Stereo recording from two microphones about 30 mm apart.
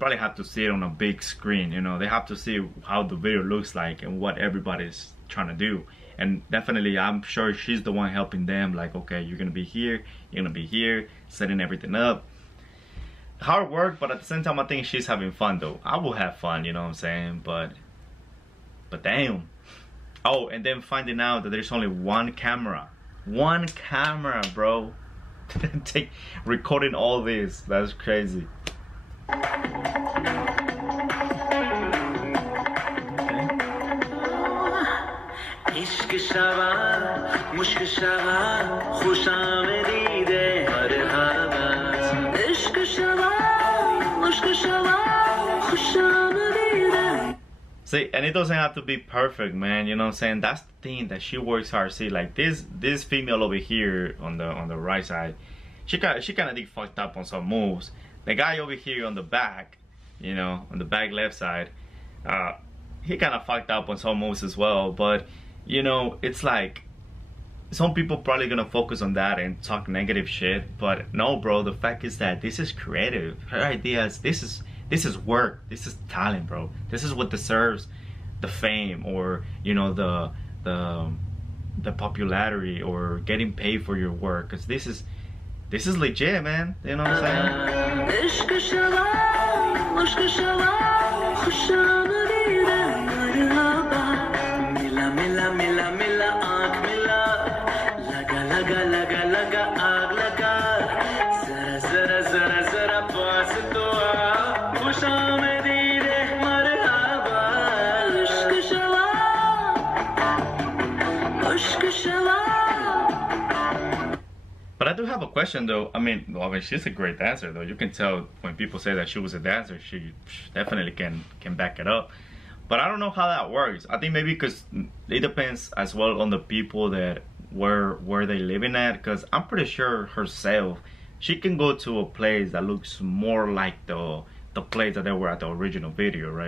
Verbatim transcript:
probably have to see it on a big screen. You know, they have to see how the video looks like and what everybody's trying to do. And definitely, I'm sure she's the one helping them. Like, okay, you're gonna be here, you're gonna be here, setting everything up. Hard work, but at the same time, I think she's having fun though. I will have fun, you know what I'm saying? But, but damn. Oh, and then finding out that there's only one camera, one camera, bro, take recording all this. That's crazy. इश्क सवार मुश्क सवार खुशामदीदे मरहबा इश्क सवार मुश्क सवार खुशामदीदे. See, and it doesn't have to be perfect, man, you know what I'm saying? That's the thing that she works hard. See, like this this female over here on the on the right side, she got she kind of did fucked up on some moves. The guy over here on the back, you know, on the back left side, uh he kind of fucked up on some moves as well. But you know, it's like some people probably gonna focus on that and talk negative shit, but no, bro, the fact is that this is creative. Her ideas, this is this is work, this is talent, bro. This is what deserves the fame, or you know, the the the popularity, or getting paid for your work, because this is this is legit, man. You know what I'm saying? मिला मिला मिला आँख मिला लगा लगा लगा लगा आग लगा जरा जरा जरा जरा पास तो आ खुशामदीदे मरहबा इश्क शवा इश्क शवा. But I do have a question though. I mean, well, I mean, she's a great dancer though. You can tell when people say that she was a dancer, she definitely can can back it up. But I don't know how that works. I think maybe because it depends as well on the people that where where they living at. Because I'm pretty sure herself, she can go to a place that looks more like the the place that they were at the original video, right?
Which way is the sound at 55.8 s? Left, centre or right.
Centre.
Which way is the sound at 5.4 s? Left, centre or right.
Centre.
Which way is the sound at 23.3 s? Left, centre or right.
Centre.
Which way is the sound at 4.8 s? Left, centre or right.
Centre.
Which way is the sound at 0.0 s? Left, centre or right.
Centre.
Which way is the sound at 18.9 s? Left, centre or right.
Centre.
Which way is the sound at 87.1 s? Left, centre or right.
Centre.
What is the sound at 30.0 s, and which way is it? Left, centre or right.
Music, left.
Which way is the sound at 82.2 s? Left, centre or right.
Centre.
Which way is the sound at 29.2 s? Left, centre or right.
Left.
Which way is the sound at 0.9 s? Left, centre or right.
Centre.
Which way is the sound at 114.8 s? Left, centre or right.
Centre.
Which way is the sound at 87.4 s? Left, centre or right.
Left.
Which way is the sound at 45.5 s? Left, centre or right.
Left.